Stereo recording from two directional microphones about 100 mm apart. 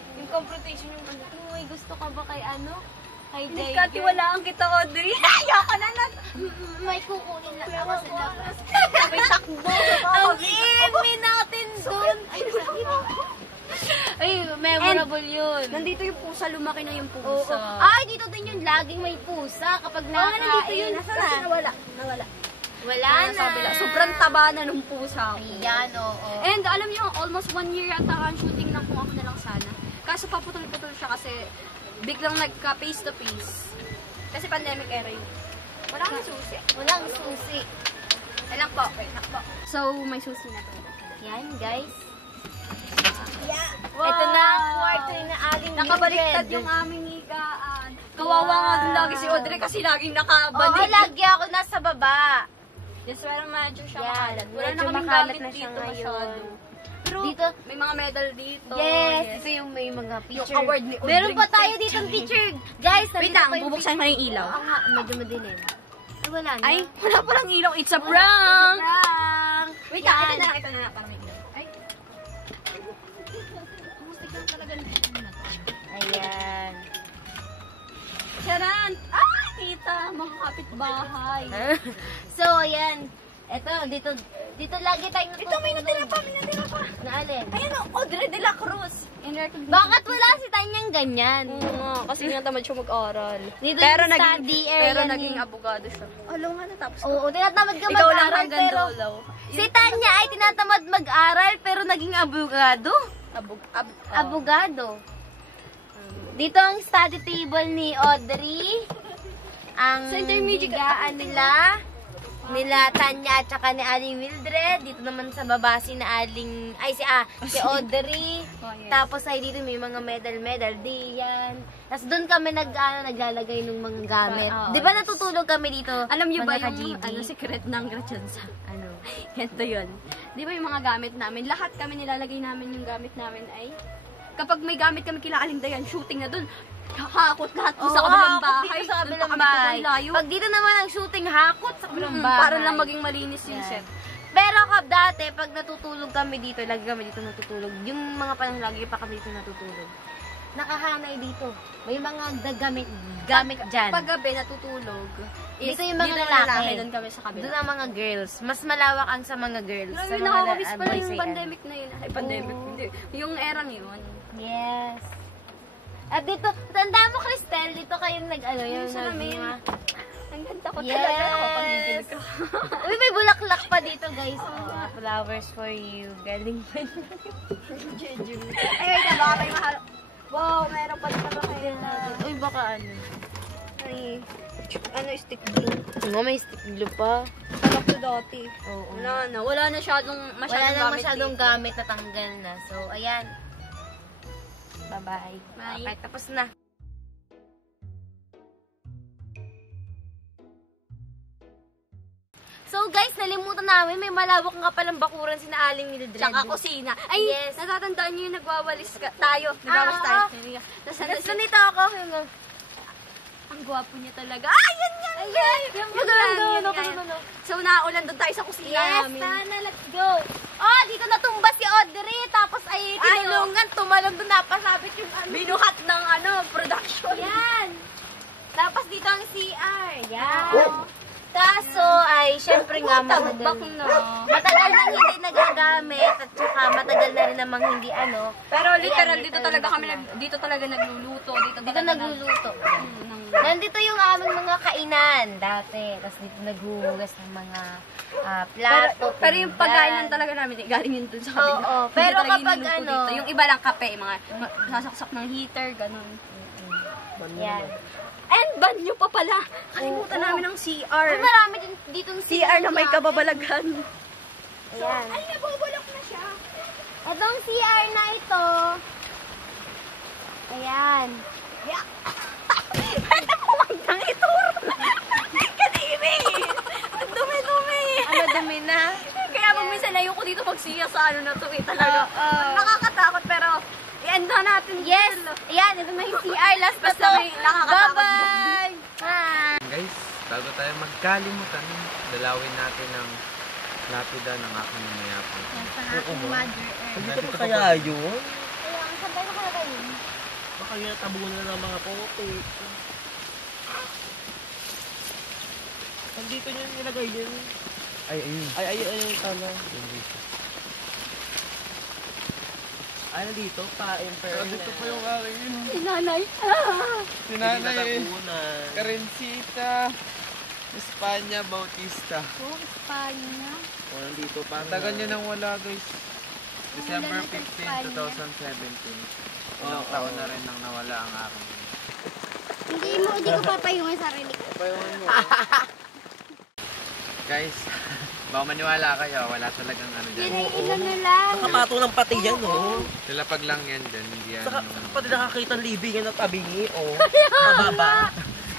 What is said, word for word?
Yung confrontation yung ano, may gusto ka ba kay ano? Kay Jay? Nagkatiwalaan kita, Audrey. Ayoko na na. May kukunin lang ako sa labas. May takbo. Ang imi natin doon. Ay, nasakit. Ay, memorable yun. Nandito yung pusa, lumaki na yung pusa. Ay, dito din yun. Laging may pusa kapag nakain. Nandito yun. Kasi nawala. Nawala. Wala na. Sobrang taba na ng pusa ko. Ayan, oo. And alam niyo, almost one year yata ang shooting ng Kung Ako Na Lang Sana. Kaso paputol-putol siya kasi biglang nagka face to face. Kasi pandemic era yun. Walang susi. Walang susi. Alam po. Alam po. So, may susi na to. Yan, guys. Yeah. Wow. Ito na ang kwarto na aling nakabaliktad yung aming higaan. Kawawa nga wow. Lagi si Audrey kasi laging nakabalik. Oo, lagi ako nasa baba. Yes, pero medyo siya yeah, makalat. Wala na kaming gamit na dito masyado. Pero dito, may mga medal dito. Yes, yes. Ito yung may mga picture. Yung award ni Audrey. Meron pa tayo dito ng picture. Guys, wait lang, bubuksan ko yung ilaw. Oo nga, medyo madilim. Ay, wala na. Ay, wala pa lang ilaw. It's a prank! It's a prank! Wait lang, ito na lang, ito na lang. Para may ilaw. Ay. Mustik lang talaga ng picture na to. Ayan. Charan! Ah! Kita! Mga kapitbahay. So, ayan. Ito, dito, dito lagi tayong natutulog. Ito, may natira pa, may natira pa. Naalin? Ayan o, Audrey de la Cruz. Bakit wala si Tanyang ganyan? Oo, kasi nga tamad siya mag-aral. Pero naging, pero naging abogado siya. Alo nga, natapos ko. Oo, tinatamad ka mag-aral. Ikaw lang hanggang dolaw. Si Tanya ay tinatamad mag-aral, pero naging abogado. Abog, ab, oh. Abogado. Dito ang study table ni Audrey. Ang higaan nila. Nila Tanya at saka ni Aling Mildred. Dito naman sa baba si na Aling, ay si, ah, si Audrey. Oh, yes. Tapos ay dito may mga medal-medal. Diyan. Tapos doon kami nag, ano, naglalagay ng mga gamit. Oh, di ba natutulog kami dito? Alam niyo ba yung ano, secret ng Gratchansa? Ano? Ito yun. Di ba yung mga gamit namin? Lahat kami nilalagay namin yung gamit namin ay kapag may gamit kami kila Aling Dayan, shooting na doon. Hakot lahat oh, sa kabilang bahay. Sa kabilang bahay. Pag dito naman ang shooting, hakot sa kabilang mm, bahay. Para lang maging malinis yung yeah. set. Pero kap dati, pag natutulog kami dito, lagi kami dito natutulog. Yung mga panahon lagi pa kami dito natutulog. Nakahanay dito. May mga gamit, gamit pag, dyan. Pag gabi natutulog, is, dito yung mga dito lalaki. Doon kami sa kabila. Doon ang mga girls. Mas malawak ang sa mga girls. Pero yung nakakabis pala yung pandemic na yun. Ay, pandemic. Oh. Hindi. Yung erang yun. Yes. At dito, tanda mo, Cristel, dito kayong nag-ano yung salamin. Ang ganda ko yes. talaga. Yes. Uy, may bulaklak pa dito, guys. Oh, flowers for you. Galing pa. Ay, wait, baka may mahal. Wow, meron pa pala kayo na. Uy, baka ano. Ay, ano, stick glue. Nga, may stick glue pa. Alam ko dati. Oo. Wala na. Wala na masyadong, masyadong Wala na gamit masyadong dito. gamit na tanggal na. So, ayan. Bye-bye. Bye. Okay, tapos na. So guys, nalimutan namin, may malawak nga palang bakuran si na Aling Mildred. Tsaka kusina. Ay, yes. Natatandaan nyo yung nagwawalis ka, tayo. Nagwawalis ah, tayo. Tapos oh. nandito ako. Yung, uh, ang gwapo niya talaga. Ay, yan yan! Ay, yan! Yung maganda. So, naulan doon tayo sa kusina yes, namin. Yes, sana. Let's go. Oh, dito natumba si Audrey. Tapos ay tinulungan. Tumalong doon. Napasabit yung ano. Binuhat ng ano, production. Yan. Tapos dito ang C R. Yan. Oh. Kaso ay, syempre nga, matagal, matagal nang hindi nagagamit at saka matagal na rin namang hindi ano. Pero literal, dito talaga kami, dito talaga nagluluto. Dito, dito nagluluto. Nandito yung aming mga kainan dati. Tapos dito naghuhugas ng mga uh, plato. Pero, pero yung pagkain talaga namin, galing yun dun sa kabila. Oo, oo. Pero kapag ano, dito. Yung iba lang kape, mga sasaksak ng heater, ganun. Yan. And banyo pa pala. Kalimutan oh, namin ng C R. Ay, marami din dito ng C R na may kababalaghan. So, ayan. Ay, nabubalak na siya. Itong C R na ito. Ayan. Yeah. Ano po magdang ituro? Kanimi. Dumi-dumi. Ano, dumi na? Kaya pag minsan ayoko dito magsiya sa ano na to eh. Talaga. Uh, uh, Nakakatakot pero i-end na natin. Yes. Ayan, ito na yung C R. Last pa to. Bye-bye. Hi. Guys, bago tayo magkalimutan, dalawin natin ang lapida ng aking mayapang. Yan, sa aking mother earth. Dito pa kaya yun? Kaya, ang sabay na kaya yun. Baka yun tabunan ng mga pote. Nandito nyo yung nilagay yun. Ay, ayun. Ay, ayun, ayun, tama. Ay, nandito pa, emperor. Nandito pa yung aking yun. Si nanay. Si nanay. Karencita. Espanya Bautista. Oh, Espanya. Oh, nandito pa. Tagal nyo nang wala, guys. December fifteenth, twenty seventeen. Ilang taon na rin nang nawala ang aking. Hindi mo, hindi ko papayungan sarili ko. Papayungan mo. Guys, baka maniwala kayo, wala talagang ano dyan. Ginailan na lang. Nakapato ng pati yan, oh. Silapag lang yan dyan. Saka pati nakakita ang libingan at tabingi, oh. Pababa.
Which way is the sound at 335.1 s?
20° left (ahead or behind).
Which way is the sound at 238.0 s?
15° right (ahead or behind).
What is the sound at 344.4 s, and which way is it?
Speech, 15° right (ahead or behind).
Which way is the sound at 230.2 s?
15° right (ahead or behind).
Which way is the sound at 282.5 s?
10° left (ahead or behind).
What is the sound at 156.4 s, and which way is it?
Speech, 15° left (ahead or behind).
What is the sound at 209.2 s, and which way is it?
Speech, 5° left (ahead or behind).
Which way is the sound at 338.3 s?
15° right (ahead or behind).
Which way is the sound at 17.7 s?
15° right (ahead or behind).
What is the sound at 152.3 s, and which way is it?
Speech, 20° right (ahead or behind).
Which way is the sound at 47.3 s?
15° left (ahead or behind).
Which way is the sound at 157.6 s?
15° right (ahead or behind).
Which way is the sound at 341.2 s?
15° right (ahead or behind).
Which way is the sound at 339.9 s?
15° left (ahead or behind).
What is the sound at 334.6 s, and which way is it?
Speech, 40° left (ahead or behind).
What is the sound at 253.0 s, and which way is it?
A woman's voice, 10° left (ahead or behind).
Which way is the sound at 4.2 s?
15° left (ahead or behind).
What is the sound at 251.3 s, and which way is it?
A woman's voice, 15° right (ahead or behind).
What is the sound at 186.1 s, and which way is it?
Speech, 15° right (ahead or behind).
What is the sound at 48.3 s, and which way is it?
Speech, 15° right (ahead or behind).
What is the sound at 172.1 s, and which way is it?
Speech, 15° right (ahead or behind).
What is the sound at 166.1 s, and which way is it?
A woman's voice, 20° left (ahead or behind).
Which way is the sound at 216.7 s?
15° right (ahead or behind).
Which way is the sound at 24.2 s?
15° left (ahead or behind).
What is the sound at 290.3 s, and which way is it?
Speech, 15° right (ahead or behind).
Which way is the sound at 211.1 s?
15° left (ahead or behind).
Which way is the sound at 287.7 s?
10° right (ahead or behind).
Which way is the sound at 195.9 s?
15° right (ahead or behind).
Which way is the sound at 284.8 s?
10° right (ahead or behind).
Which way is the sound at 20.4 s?
15° right (ahead or behind).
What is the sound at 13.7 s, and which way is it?
Speech, 15° right (ahead or behind).